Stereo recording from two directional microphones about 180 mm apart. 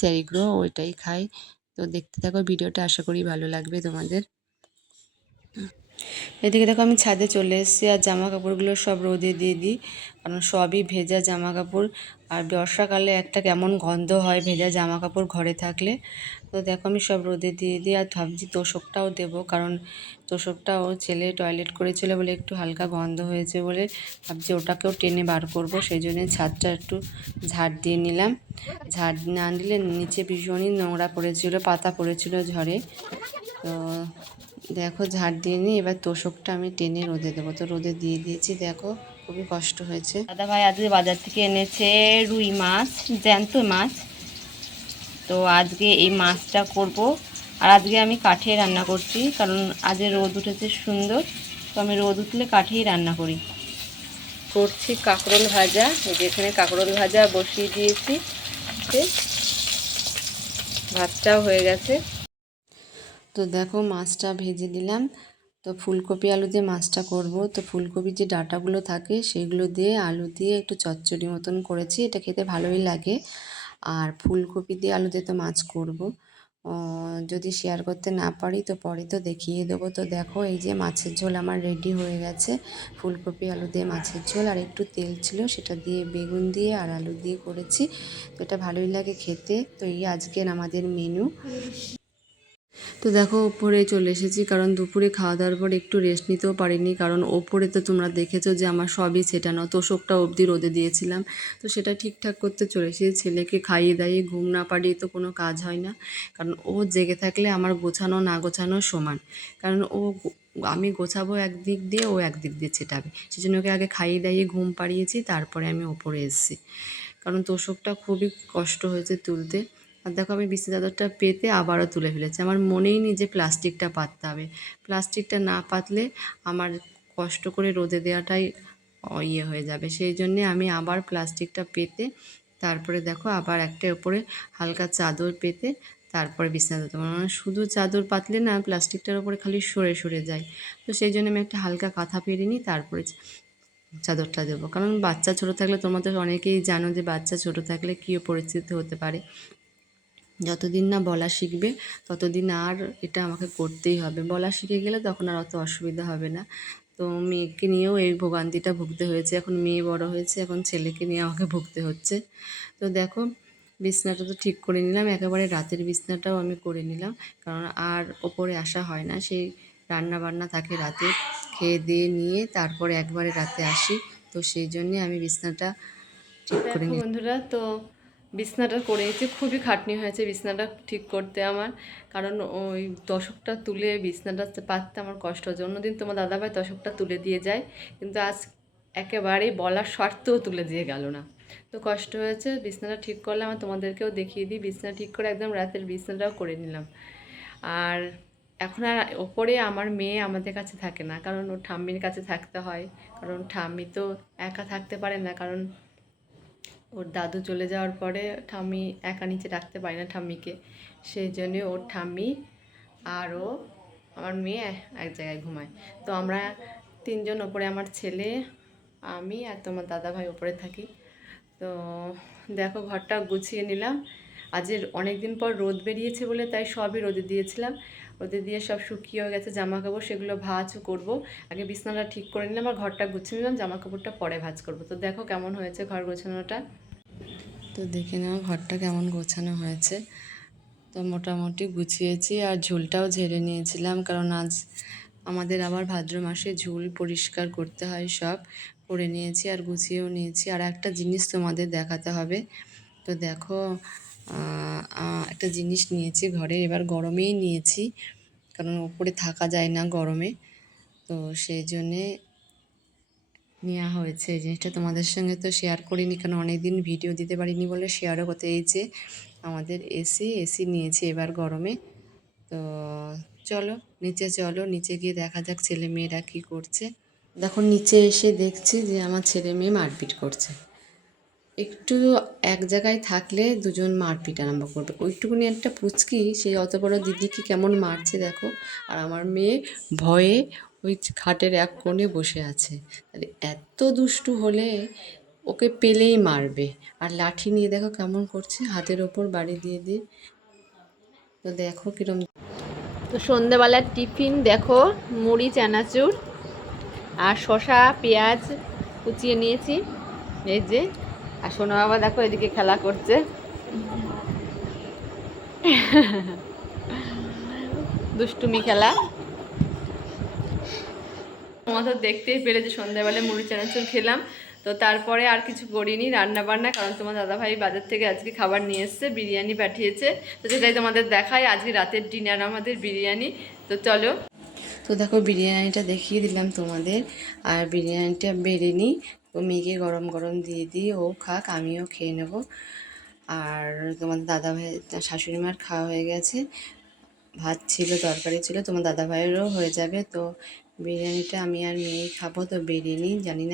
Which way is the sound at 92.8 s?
25° right (ahead or behind).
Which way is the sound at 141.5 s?
15° right (ahead or behind).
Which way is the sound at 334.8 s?
25° right (ahead or behind).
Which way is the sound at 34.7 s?
15° right (ahead or behind).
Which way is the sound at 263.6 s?
20° right (ahead or behind).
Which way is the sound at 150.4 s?
20° right (ahead or behind).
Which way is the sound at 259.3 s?
15° right (ahead or behind).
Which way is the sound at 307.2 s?
Centre (ahead or behind).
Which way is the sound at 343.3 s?
25° right (ahead or behind).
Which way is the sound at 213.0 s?
Centre (ahead or behind).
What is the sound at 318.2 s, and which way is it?
A woman's voice, centre (ahead or behind).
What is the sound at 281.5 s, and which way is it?
A woman's voice, 25° right (ahead or behind).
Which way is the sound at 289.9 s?
50° right (ahead or behind).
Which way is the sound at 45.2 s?
5° right (ahead or behind).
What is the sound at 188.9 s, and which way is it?
Speech, 10° right (ahead or behind).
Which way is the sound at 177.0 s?
5° right (ahead or behind).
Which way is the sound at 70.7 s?
20° right (ahead or behind).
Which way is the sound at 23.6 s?
20° right (ahead or behind).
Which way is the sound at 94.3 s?
20° right (ahead or behind).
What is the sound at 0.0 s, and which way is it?
Speech, 35° right (ahead or behind).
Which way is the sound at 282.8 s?
30° right (ahead or behind).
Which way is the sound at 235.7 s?
15° right (ahead or behind).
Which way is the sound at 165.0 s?
20° right (ahead or behind).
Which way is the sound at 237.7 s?
15° right (ahead or behind).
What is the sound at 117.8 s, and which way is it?
Speech, 15° right (ahead or behind).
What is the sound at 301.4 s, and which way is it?
Speech, 30° right (ahead or behind).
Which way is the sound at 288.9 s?
30° right (ahead or behind).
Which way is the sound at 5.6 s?
20° right (ahead or behind).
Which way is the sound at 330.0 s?
5° right (ahead or behind).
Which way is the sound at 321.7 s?
10° right (ahead or behind).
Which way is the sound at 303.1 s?
5° right (ahead or behind).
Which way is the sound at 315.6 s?
10° left (ahead or behind).